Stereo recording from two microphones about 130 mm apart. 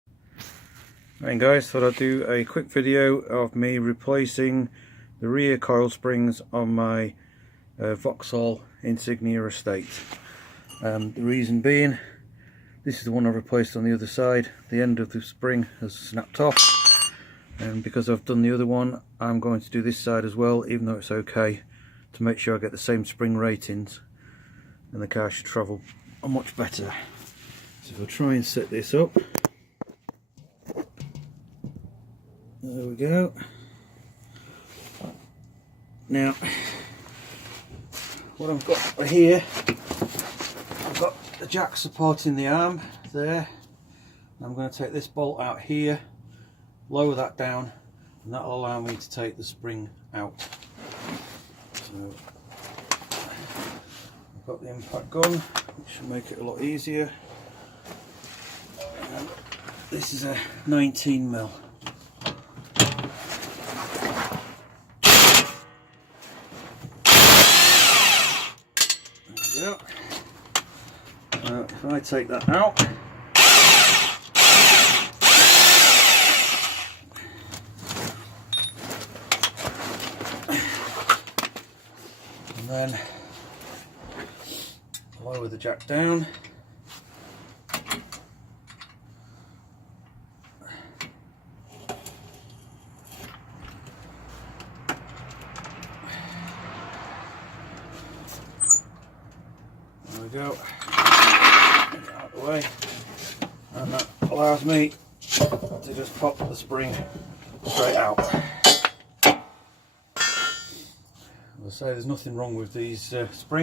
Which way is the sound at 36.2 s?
90° left.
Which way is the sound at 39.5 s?
10° right (ahead or behind).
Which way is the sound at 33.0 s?
65° left (ahead or behind).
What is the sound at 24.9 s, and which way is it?
Speech, 30° left (ahead or behind).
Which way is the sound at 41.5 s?
30° left (ahead or behind).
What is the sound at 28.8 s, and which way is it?
Speech, 80° left.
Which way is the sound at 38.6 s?
20° right (ahead or behind).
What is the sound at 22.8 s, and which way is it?
Speech, 25° left (ahead or behind).